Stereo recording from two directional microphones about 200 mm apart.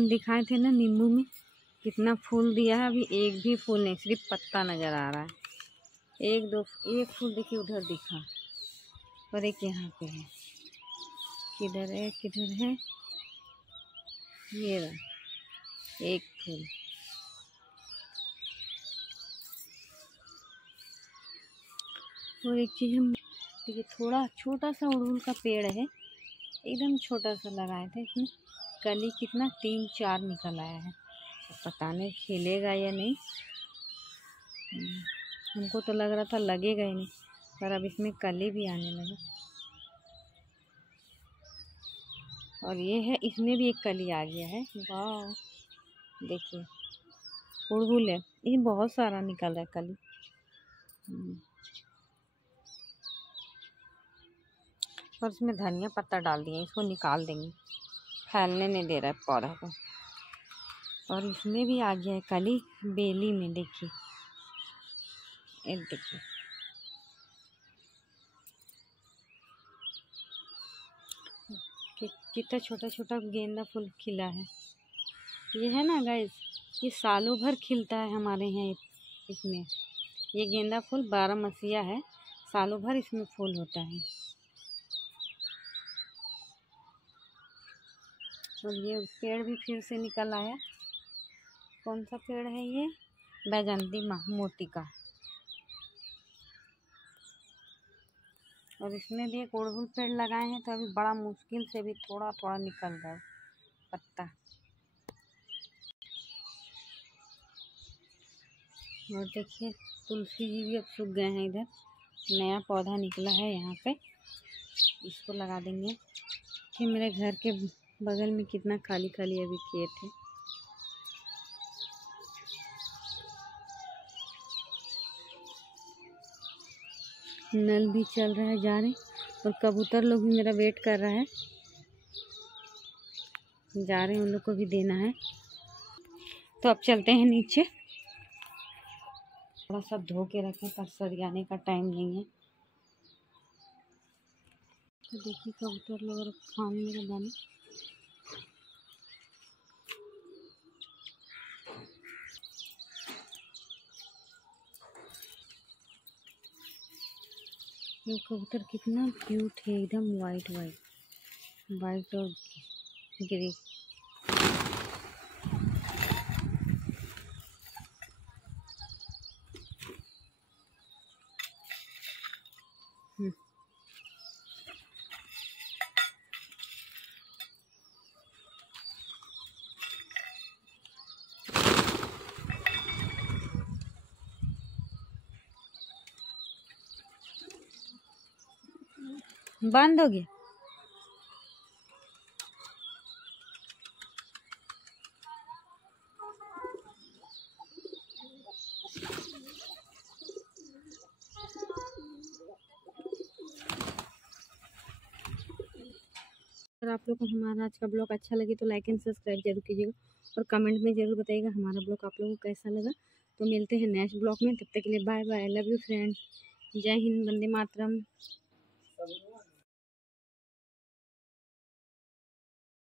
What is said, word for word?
दिखाए थे ना नींबू में कितना फूल दिया है, अभी एक भी फूल नहीं, सिर्फ पत्ता नज़र आ रहा है। एक दो एक फूल देखिए उधर दिखा, और एक यहाँ पे है। किधर है किधर है, ये रहा एक फूल। और एक चीज़ हम देखिए, थोड़ा छोटा सा अड़हुल का पेड़ है, एकदम छोटा सा लगाए थे, इसमें कली कितना तीन चार निकल आया है। पता नहीं खिलेगा या नहीं, हमको तो लग रहा था लगेगा ही नहीं, पर अब इसमें कली भी आने लगे। और ये है, इसमें भी एक कली आ गया है। वाह देखिए, अड़हुल है, ये बहुत सारा निकल रहा है कली। और इसमें धनिया पत्ता डाल दिए, इसको निकाल देंगे, फैलने नहीं दे रहा है पौधा को। और इसमें भी आ गया है कली, बेली में देखिए, एक देखिए। कि, कितना छोटा छोटा गेंदा फूल खिला है। ये है ना गाइस, ये सालों भर खिलता है हमारे यहाँ। इसमें ये गेंदा फूल बारह मसीहा है, सालों भर इसमें फूल होता है। और ये पेड़ भी फिर से निकल आया। कौन सा पेड़ है ये? बैजंती मोती का। और इसमें भी एक अड़हुल पेड़ लगाए हैं, तो अभी बड़ा मुश्किल से भी थोड़ा थोड़ा निकल रहा है पत्ता। और देखिए तुलसी जी भी अब सूख गए हैं। इधर नया पौधा निकला है यहाँ पे, इसको लगा देंगे। कि मेरे घर के बगल में कितना खाली खाली अभी खेत है। नल भी चल रहा है जा रहे, और कबूतर लोग भी मेरा वेट कर रहा है, जा रहे हैं, उन लोग को भी देना है। तो अब चलते हैं नीचे, थोड़ा सा धो के रखें, पर सरियाने का टाइम नहीं है। तो देखिए कबूतर लोग खाने का दाना, ये कबूतर कितना क्यूट है, एकदम वाइट वाइट वाइट और ग्रे। बंद हो गया। अगर आप लोग को हमारा आज का ब्लॉग अच्छा लगे तो लाइक एंड सब्सक्राइब जरूर कीजिएगा, और कमेंट में ज़रूर बताइएगा हमारा ब्लॉग आप लोगों को कैसा लगा। तो मिलते हैं नेक्स्ट ब्लॉग में, तब तक के लिए bye bye, love you friend, जय हिंद, वंदे मातरम।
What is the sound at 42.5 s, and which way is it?
Speech, 5° right (ahead or behind).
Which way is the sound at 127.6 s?
10° right (ahead or behind).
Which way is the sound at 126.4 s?
50° left (ahead or behind).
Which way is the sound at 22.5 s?
Centre (ahead or behind).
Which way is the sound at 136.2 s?
10° right (ahead or behind).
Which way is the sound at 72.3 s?
5° right (ahead or behind).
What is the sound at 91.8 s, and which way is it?
Speech, centre (ahead or behind).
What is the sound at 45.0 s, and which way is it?
Speech, centre (ahead or behind).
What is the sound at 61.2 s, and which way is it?
Speech, 5° right (ahead or behind).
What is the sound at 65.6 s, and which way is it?
Speech, centre (ahead or behind).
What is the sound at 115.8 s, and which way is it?
Speech, 55° left (ahead or behind).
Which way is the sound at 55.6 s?
5° left (ahead or behind).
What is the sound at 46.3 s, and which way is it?
Speech, centre (ahead or behind).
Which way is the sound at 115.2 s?
Centre (ahead or behind).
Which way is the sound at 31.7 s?
10° right (ahead or behind).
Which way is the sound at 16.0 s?
Centre (ahead or behind).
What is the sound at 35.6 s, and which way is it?
Speech, 10° right (ahead or behind).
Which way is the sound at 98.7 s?
Centre (ahead or behind).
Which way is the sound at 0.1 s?
5° right (ahead or behind).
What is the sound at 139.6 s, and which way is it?
Speech, 5° right (ahead or behind).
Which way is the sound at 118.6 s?
5° right (ahead or behind).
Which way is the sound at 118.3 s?
20° right (ahead or behind).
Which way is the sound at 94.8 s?
10° right (ahead or behind).